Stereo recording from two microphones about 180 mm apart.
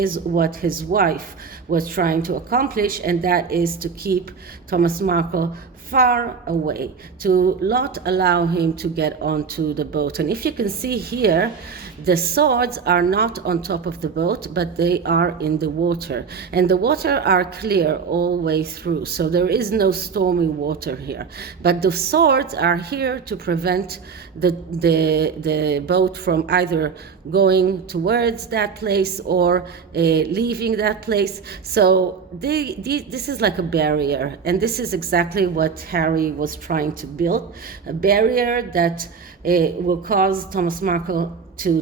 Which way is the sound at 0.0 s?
55° right (ahead or behind).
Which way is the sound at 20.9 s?
60° right (ahead or behind).